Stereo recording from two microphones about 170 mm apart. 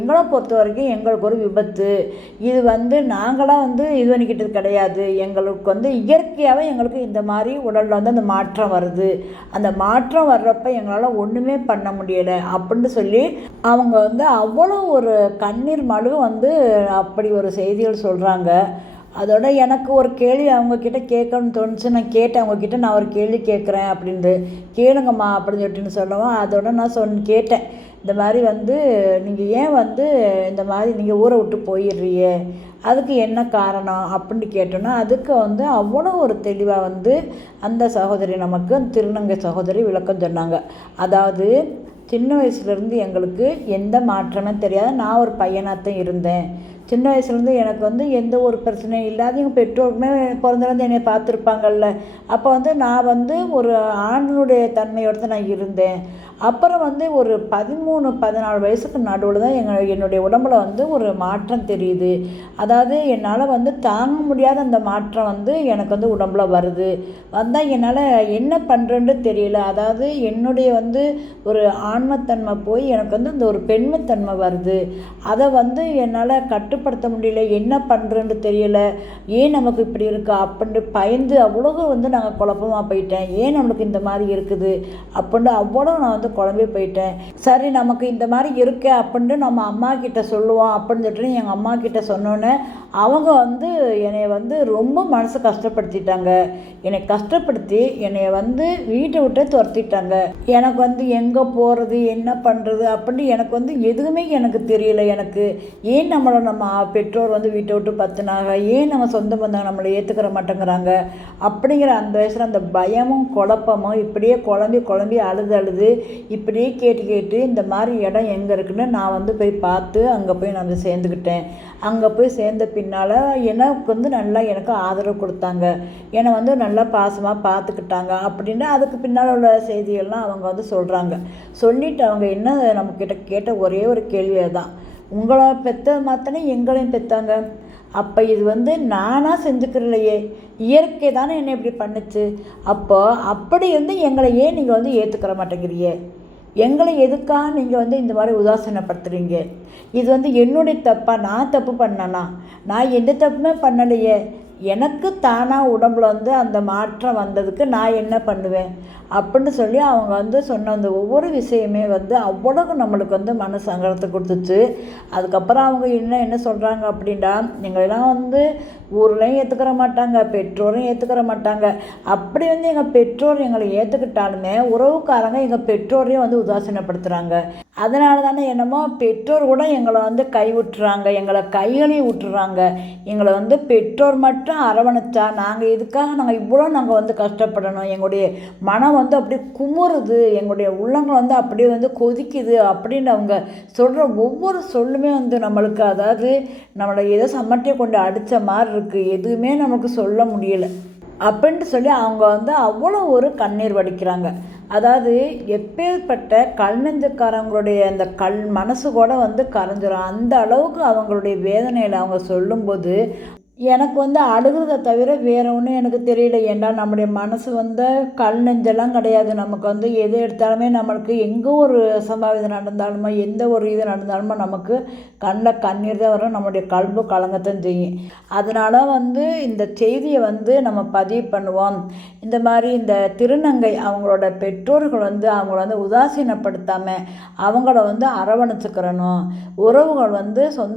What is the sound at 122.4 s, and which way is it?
A woman's voice, 15° left (ahead or behind).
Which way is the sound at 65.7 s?
5° right (ahead or behind).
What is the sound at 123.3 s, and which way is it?
A woman's voice, 45° right (ahead or behind).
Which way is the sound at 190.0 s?
40° right (ahead or behind).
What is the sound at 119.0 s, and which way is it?
A woman's voice, 5° right (ahead or behind).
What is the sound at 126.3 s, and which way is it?
A woman's voice, centre (ahead or behind).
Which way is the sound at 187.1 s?
35° right (ahead or behind).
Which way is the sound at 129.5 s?
15° left (ahead or behind).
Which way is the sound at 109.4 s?
15° left (ahead or behind).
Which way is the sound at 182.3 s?
45° right (ahead or behind).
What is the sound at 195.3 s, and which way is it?
A woman's voice, 40° right (ahead or behind).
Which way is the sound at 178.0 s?
Centre (ahead or behind).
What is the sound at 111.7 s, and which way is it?
A woman's voice, 50° right (ahead or behind).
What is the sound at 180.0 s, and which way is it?
A woman's voice, 35° right (ahead or behind).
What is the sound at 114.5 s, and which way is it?
Speech, 25° right (ahead or behind).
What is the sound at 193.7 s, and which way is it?
A woman's voice, centre (ahead or behind).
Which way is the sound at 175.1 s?
5° right (ahead or behind).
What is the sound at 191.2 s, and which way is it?
A woman's voice, centre (ahead or behind).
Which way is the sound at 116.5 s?
45° right (ahead or behind).